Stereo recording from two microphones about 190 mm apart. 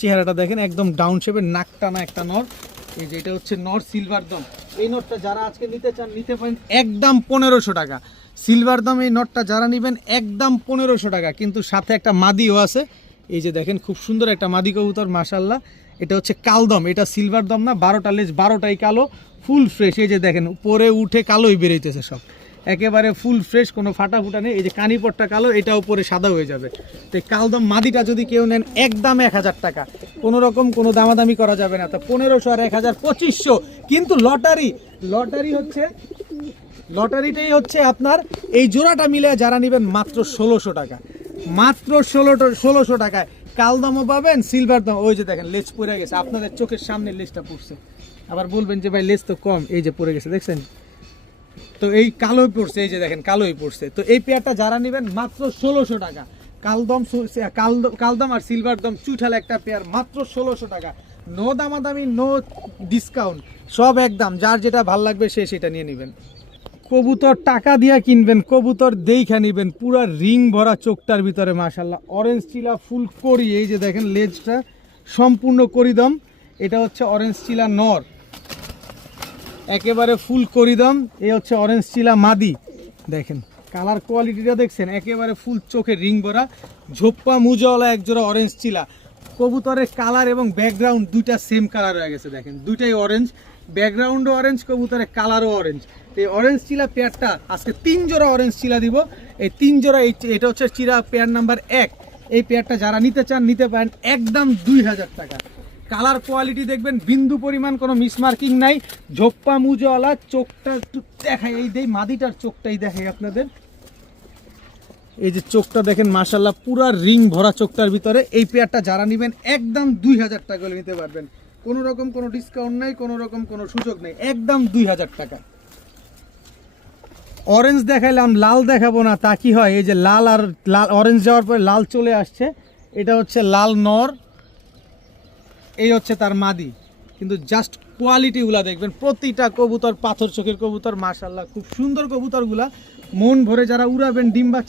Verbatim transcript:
চেহারাটা দেখেন একদম ডাউন শেপের, নাক টানা একটা নর। এই যে এটা হচ্ছে নর সিলভার দম। এই নটটা যারা আজকে নিতে চান নিতে পারেন একদম পনেরোশো টাকা। সিলভার দম এই নটটা যারা নেবেন একদম পনেরোশো টাকা, কিন্তু সাথে একটা মাদিও আছে। এই যে দেখেন খুব সুন্দর একটা মাদি কবুতর মাশাল্লাহ। এটা হচ্ছে কালদম, এটা সিলভার দম না, বারোটা লেজ বারোটাই কালো, ফুল ফ্রেশ। এই যে দেখেন পরে উঠে কালোই বেরোইতেছে সব, একেবারে ফুল ফ্রেশ, কোনো ফাটা ফুটা নেই। এই যে কানিপটটা কালো, এটা উপরে সাদা হয়ে যাবে। তো কালদম মাদিটা যদি কেউ নেন একদম এক হাজার টাকা, কোনো রকম কোনো দামাদামি করা যাবে না। তো পনেরোশো আর এক হাজার পঁচিশশো। কিন্তু লটারি লটারি হচ্ছে লটারিটাই হচ্ছে আপনার এই জোড়াটা মিলে যারা নেবেন মাত্র ষোলোশো টাকা, মাত্র ষোলো ষোলোশো টাকায় কালদমও পাবেন, সিলভার দম। ওই যে দেখেন লেজ পড়ে গেছে, আপনাদের চোখের সামনে লেজটা পড়ছে। আবার বলবেন যে ভাই লেজ তো কম, এই যে পড়ে গেছে দেখছেন, তো এই কালোই পড়ছে, এই যে দেখেন কালোই পড়ছে। তো এই পেয়ারটা যারা নেবেন মাত্র ষোলোশো টাকা। কালদম কালদম আর সিলভার দম চুইঠাল একটা পেয়ার, মাত্র ষোলোশো টাকা। নো দামাদামি, নো ডিসকাউন্ট, সব একদম। যার যেটা ভাল লাগবে সে সেটা নিয়ে নেবেন। কবুতর টাকা দিয়া কিনবেন, কবুতর দেইখা নিবেন। পুরা রিং ভরা চোখটার ভিতরে মাশাল্লাহ, অরেঞ্জ চিলা ফুল করি। এই যে দেখেন লেজটা সম্পূর্ণ করিদম। এটা হচ্ছে অরেঞ্জ চিলা নর, একেবারে ফুল করিদম। এই হচ্ছে অরেঞ্জ চিলা মাদি। দেখেন কালার কোয়ালিটিটা দেখছেন, একেবারে ফুল চোখে রিং ভরা, ঝোপ্পা মুজাওয়ালা একজোড়া অরেঞ্জ চিলা। কবুতরের কালার এবং ব্যাকগ্রাউন্ড দুইটা সেম কালার হয়ে গেছে। দেখেন দুইটাই অরেঞ্জ, ব্যাকগ্রাউন্ডও অরেঞ্জ, কবুতরের কালারও অরেঞ্জ। এই অরেঞ্জ চিলা পেয়ারটা আজকে তিন জোড়া অরেঞ্জ চিলা দিব। এই তিন জোড়া, এটা হচ্ছে চিরা পেয়ার নাম্বার এক। এই পেয়ারটা যারা নিতে চান নিতে পারেন একদম দুই হাজার টাকা। কালার কোয়ালিটি দেখবেন বিন্দু পরিমাণ কোনো মিসমার্কিং নাই, ঝোপ্পা মুজওয়ালা। চোখটা একটু দেখাই, এই দেই মাদিটার চোখটাই দেখাই আপনাদের। এই যে চোখটা দেখেন মাশাল্লাহ, পুরা রিং ভরা চোখটার ভিতরে। এই পেয়ারটা যারা নেবেন একদম দুই হাজার টাকা করে নিতে পারবেন, কোনো রকম কোনো ডিসকাউন্ট নেই, কোনো রকম কোনো সুযোগ নেই, একদম দুই হাজার টাকা। অরেঞ্জ দেখাইলাম, লাল দেখাবো না, তা কি হয়? এই যে লাল আর লাল, অরেঞ্জ যাওয়ার পরে লাল চলে আসছে। এটা হচ্ছে লাল নর, এই হচ্ছে তার মাদি। কিন্তু জাস্ট কোয়ালিটিগুলা দেখবেন, প্রতিটা কবুতর পাথর চোখের কবুতর মাশাল্লাহ, খুব সুন্দর কবুতরগুলা। মন ভরে যারা উড়াবেন, ডিম বাচ্চা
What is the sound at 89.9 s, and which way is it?
Speech, 20° right (ahead or behind).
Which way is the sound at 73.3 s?
50° left (ahead or behind).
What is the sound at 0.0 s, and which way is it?
Speech, 35° left (ahead or behind).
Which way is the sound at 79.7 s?
35° left (ahead or behind).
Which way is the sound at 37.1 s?
20° left (ahead or behind).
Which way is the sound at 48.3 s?
45° left (ahead or behind).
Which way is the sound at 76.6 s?
60° left (ahead or behind).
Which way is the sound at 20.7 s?
50° left (ahead or behind).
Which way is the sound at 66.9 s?
65° left (ahead or behind).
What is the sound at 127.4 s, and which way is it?
A man's voice, 60° left (ahead or behind).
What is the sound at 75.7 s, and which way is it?
Speech, 50° left (ahead or behind).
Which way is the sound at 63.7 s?
35° left (ahead or behind).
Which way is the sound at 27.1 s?
85° left.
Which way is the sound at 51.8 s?
65° left (ahead or behind).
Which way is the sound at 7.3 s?
30° left (ahead or behind).